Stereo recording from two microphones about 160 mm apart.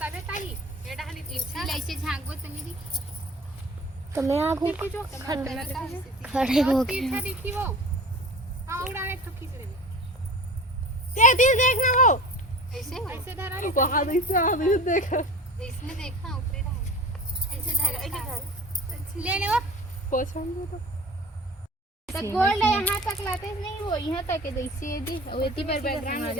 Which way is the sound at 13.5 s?
55° left (ahead or behind).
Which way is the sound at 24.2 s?
15° left (ahead or behind).